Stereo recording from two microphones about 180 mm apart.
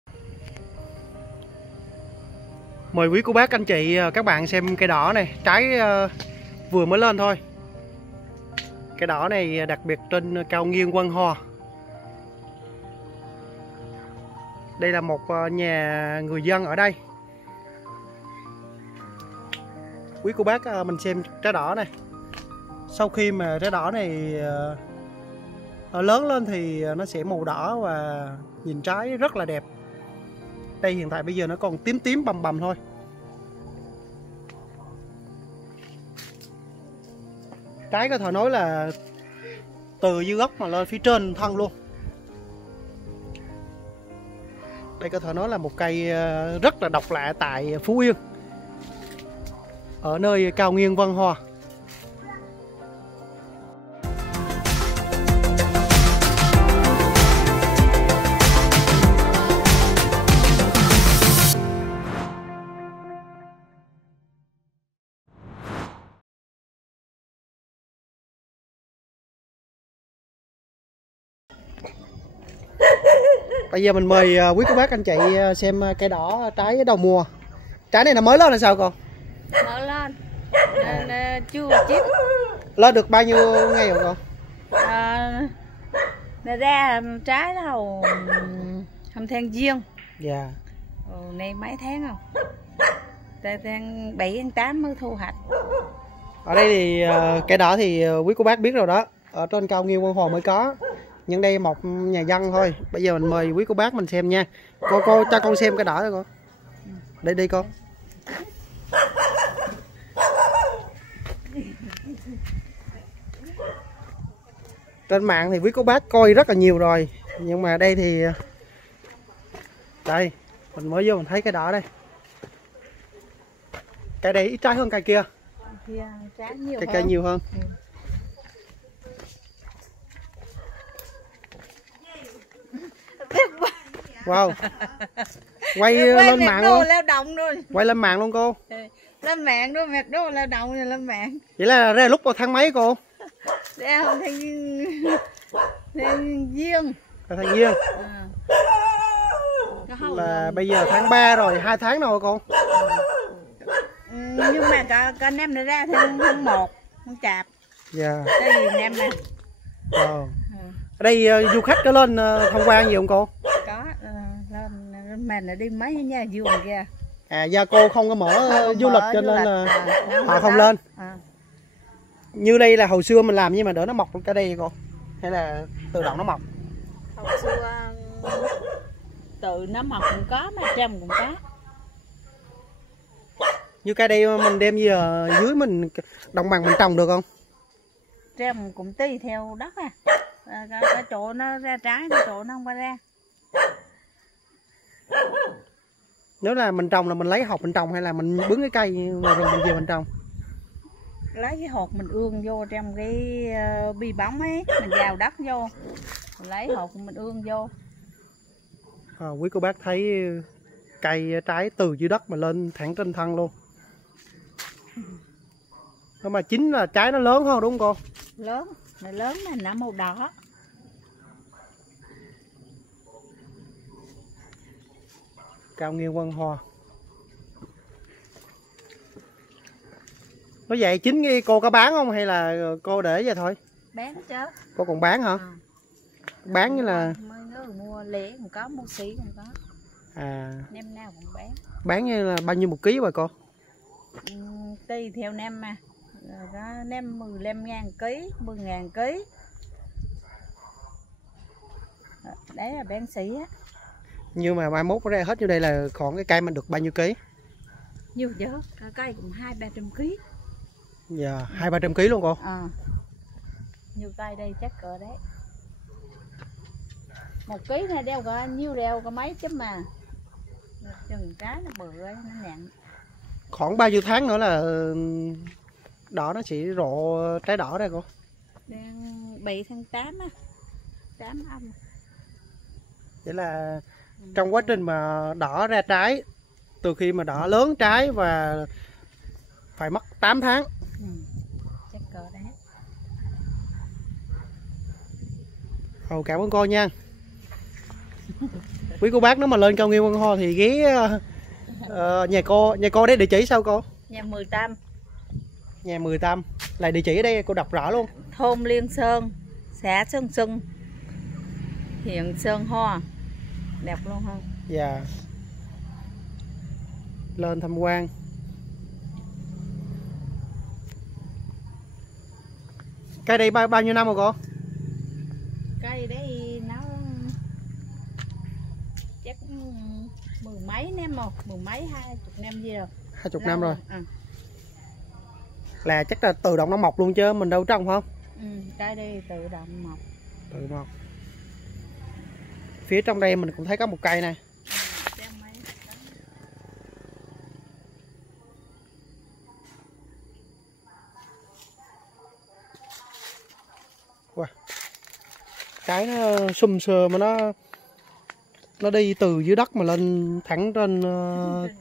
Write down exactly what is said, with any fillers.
Mời quý cô bác anh chị các bạn xem cây đỏ này, trái vừa mới lên thôi. Cây đỏ này đặc biệt trên cao nghiêng Quân Ho. Đây là một nhà người dân ở đây. Quý cô bác mình xem trái đỏ này. Sau khi mà trái đỏ này lớn lên thì nó sẽ màu đỏ và nhìn trái rất là đẹp. Đây hiện tại bây giờ nó còn tím tím bầm bầm thôi. Trái có thể nói là từ dưới gốc mà lên phía trên thân luôn. Đây có thể nói là một cây rất là độc lạ tại Phú Yên, ở nơi cao nguyên Vân Ho. Bây giờ mình mời quý cô bác anh chị xem cây đỏ trái đầu mùa. Trái này là mới lên là sao con? Mới lên, à. Chưa chín. Lên được bao nhiêu ngày rồi con? À, ra trái đầu hôm tháng giêng. Dạ. Ừ, này mấy tháng không? Tháng bảy tháng tám mới thu hoạch. Ở đây thì cây đỏ thì quý cô bác biết rồi đó, ở trên cao nguyên Quân Ho mới có. Nhưng đây một nhà dân thôi. Bây giờ mình mời quý cô bác mình xem nha. Cô cô cho con xem cái đỏ thôi con. Đây đi con. Trên mạng thì quý cô bác coi rất là nhiều rồi. Nhưng mà đây thì đây, mình mới vô mình thấy cái đỏ đây. Cây đây ít trái hơn cây kia. Cây kia nhiều hơn. Wow. Quay lên mạng luôn. Lao động luôn. Quay lên mạng luôn cô. Lên mạng luôn, mệt đó lao động rồi lên mạng. Vậy là ra lúc vào tháng mấy cô? Ra hôm tháng tháng giêng. Tháng giêng. À. Là bây giờ tháng ba rồi, hai tháng rồi cô. Ừ, nhưng mà cả cả năm nữa ra tháng tháng một, tháng chạp. Dạ. Đây gì năm nè. Ờ. Ở đây uh, du khách có lên uh, tham quan gì không cô? Có, uh, lên mình là đi mấy nha vườn kia. À do cô không có mở uh, du lịch cho nên là à, họ không lên. À. Như đây là hồi xưa mình làm nhưng mà đỡ nó mọc cái đây cô? Hay là tự động nó mọc? Hồi xưa tự nó mọc cũng có mà trăm cũng có. Như cây đây mình đem giờ dưới mình đồng bằng mình trồng được không? Trăm cũng tùy theo đất à. Cái, cái chỗ nó ra trái, cái chỗ nó không có ra. Nếu là mình trồng là mình lấy hột mình trồng hay là mình bứng cái cây rồi mình về mình trồng? Lấy cái hột mình ương vô trong cái uh, bi bóng ấy, mình đào đất vô, mình lấy hột mình ương vô. À, quý cô bác thấy cây trái từ dưới đất mà lên thẳng trên thân luôn. Nhưng mà chính là trái nó lớn hơn đúng không cô? Lớn, này lớn này nó màu đỏ. Cao nghiêng quăng hoa. Nó vậy chính cái cô có bán không hay là cô để vậy thôi? Bán chứ. Cô còn bán hả? À. Bán như là người mua lẻ cũng có, mua xí cũng có. À. Nem nào cũng bán. Bán như là bao nhiêu một ký rồi cô? Ừ, tùy theo nem mà. Đó, nem mười lăm ngàn ký, mười ngàn ký. Đấy là bán xỉ á. Nhưng mà mai mốt ra hết như đây là khoảng cái cây mình được bao nhiêu ký? Nhiều chứ, cây cũng hai ba trăm ký. Dạ, hai ba trăm ký luôn cô? À. Nhiều cây đây chắc cỡ đấy. Một ký này đeo có nhiêu đeo có mấy chứ mà. Chừng trái nó bự ấy, nó nặng. Khoảng bao nhiêu tháng nữa là đỏ nó chỉ rộ trái đỏ đây cô? Đang bảy tháng tám á. tám âm. Vậy là trong quá trình mà đỏ ra trái, từ khi mà đỏ lớn trái và phải mất tám tháng. Ừ, chắc cỡ đấy. Ồ, cảm ơn cô nha. Quý cô bác nếu mà lên Cao Nghiên Quang Ho thì ghé uh, nhà cô, nhà cô đấy địa chỉ sao cô? Nhà mười tám. Nhà mười tám. Là địa chỉ ở đây cô đọc rõ luôn. Thôn Liên Sơn, xã Sơn Xuân, huyện Sơn Ho. Đẹp luôn không? Dạ. Lên tham quan. Cây đây bao, bao nhiêu năm rồi cô? Cây đấy nó chắc mười mấy năm rồi, mười mấy hai chục năm gì rồi. Hai chục năm rồi. À. Là chắc là tự động nó mọc luôn chứ mình đâu trồng không? Ừ, cây đây tự động mọc. Tự mọc. Phía trong đây mình cũng thấy có một cây này. Wow. Cái nó sum sờ mà nó nó đi từ dưới đất mà lên thẳng trên uh,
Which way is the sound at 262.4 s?
25° left (ahead or behind).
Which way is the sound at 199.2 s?
35° left (ahead or behind).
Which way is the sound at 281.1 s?
20° left (ahead or behind).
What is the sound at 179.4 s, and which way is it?
Speech, 35° left (ahead or behind).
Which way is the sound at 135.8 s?
10° left (ahead or behind).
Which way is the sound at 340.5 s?
15° left (ahead or behind).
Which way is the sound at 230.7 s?
10° left (ahead or behind).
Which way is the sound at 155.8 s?
60° left (ahead or behind).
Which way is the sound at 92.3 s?
55° right (ahead or behind).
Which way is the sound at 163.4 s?
40° left (ahead or behind).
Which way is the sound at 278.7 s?
50° left (ahead or behind).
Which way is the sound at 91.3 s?
Centre (ahead or behind).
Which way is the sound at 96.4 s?
10° left (ahead or behind).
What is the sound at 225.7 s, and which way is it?
Speech, 5° left (ahead or behind).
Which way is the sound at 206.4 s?
25° left (ahead or behind).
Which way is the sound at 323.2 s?
Centre (ahead or behind).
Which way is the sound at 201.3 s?
55° left (ahead or behind).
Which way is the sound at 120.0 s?
10° left (ahead or behind).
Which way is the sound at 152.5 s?
45° left (ahead or behind).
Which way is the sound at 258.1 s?
65° left (ahead or behind).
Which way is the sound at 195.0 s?
50° left (ahead or behind).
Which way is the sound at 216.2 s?
10° left (ahead or behind).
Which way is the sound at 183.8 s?
Centre (ahead or behind).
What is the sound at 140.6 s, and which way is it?
Speech, 40° left (ahead or behind).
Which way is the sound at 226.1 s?
10° left (ahead or behind).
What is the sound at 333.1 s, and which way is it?
Speech, 20° left (ahead or behind).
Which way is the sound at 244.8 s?
10° left (ahead or behind).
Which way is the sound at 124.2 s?
5° left (ahead or behind).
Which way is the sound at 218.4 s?
40° left (ahead or behind).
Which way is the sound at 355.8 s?
Centre (ahead or behind).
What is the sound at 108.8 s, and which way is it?
Dog, 45° right (ahead or behind).